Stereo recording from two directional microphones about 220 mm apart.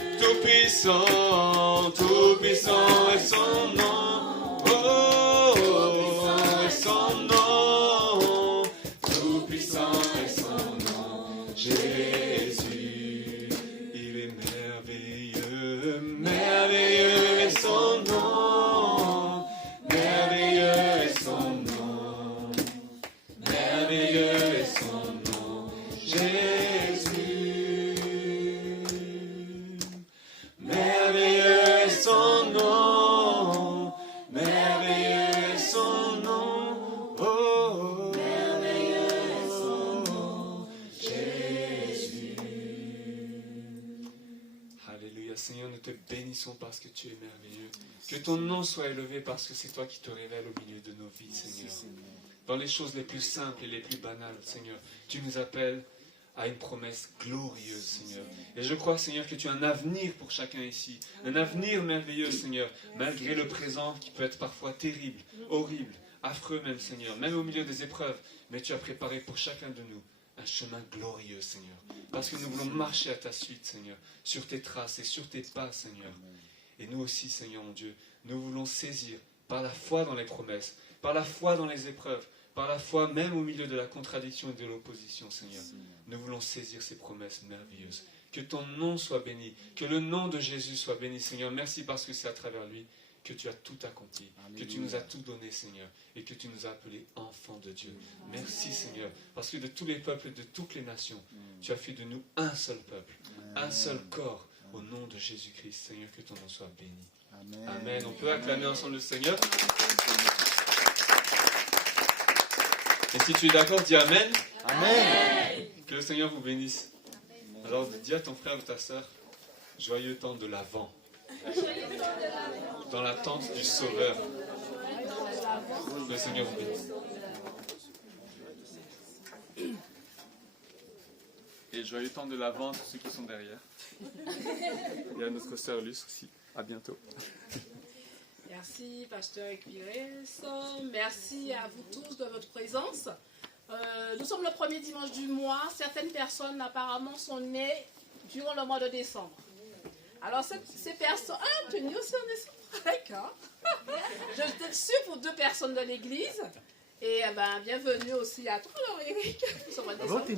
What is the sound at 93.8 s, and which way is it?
Speech, 25° right (ahead or behind).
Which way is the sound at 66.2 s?
25° right (ahead or behind).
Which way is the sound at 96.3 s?
25° right (ahead or behind).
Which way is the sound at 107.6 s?
25° right (ahead or behind).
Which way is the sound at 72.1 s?
25° right (ahead or behind).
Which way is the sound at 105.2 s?
25° right (ahead or behind).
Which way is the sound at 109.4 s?
15° right (ahead or behind).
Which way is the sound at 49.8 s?
25° right (ahead or behind).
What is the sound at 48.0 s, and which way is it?
Speech, 30° right (ahead or behind).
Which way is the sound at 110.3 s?
15° right (ahead or behind).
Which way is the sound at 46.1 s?
25° right (ahead or behind).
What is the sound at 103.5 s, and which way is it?
Speech, 25° right (ahead or behind).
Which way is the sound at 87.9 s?
25° right (ahead or behind).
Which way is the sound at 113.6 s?
25° right (ahead or behind).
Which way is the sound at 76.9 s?
25° right (ahead or behind).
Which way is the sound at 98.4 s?
25° right (ahead or behind).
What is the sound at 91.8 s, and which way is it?
Speech, 25° right (ahead or behind).